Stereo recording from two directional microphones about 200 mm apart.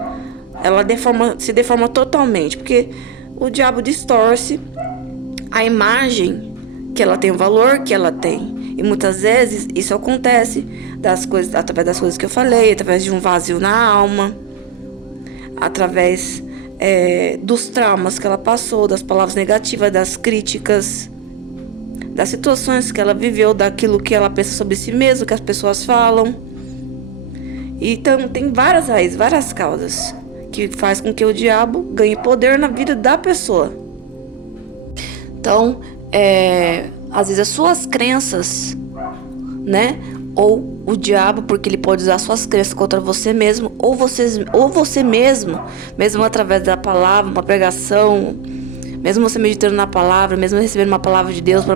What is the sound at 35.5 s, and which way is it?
Speech, 40° right (ahead or behind).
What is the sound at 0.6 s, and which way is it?
Speech, 60° right (ahead or behind).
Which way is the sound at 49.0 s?
45° right (ahead or behind).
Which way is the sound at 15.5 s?
60° right (ahead or behind).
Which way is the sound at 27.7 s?
55° right (ahead or behind).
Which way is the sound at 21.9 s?
55° right (ahead or behind).